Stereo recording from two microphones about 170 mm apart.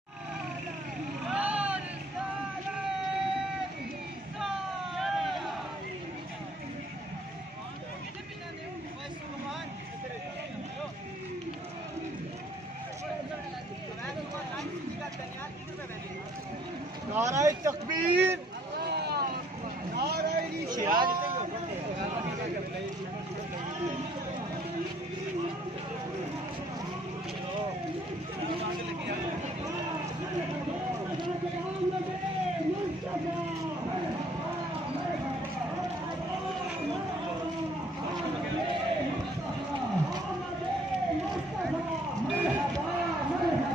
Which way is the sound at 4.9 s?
Centre (ahead or behind).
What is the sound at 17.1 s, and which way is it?
Vehicle, 15° right (ahead or behind).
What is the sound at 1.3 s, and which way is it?
Vehicle, 5° right (ahead or behind).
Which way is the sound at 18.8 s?
75° right (ahead or behind).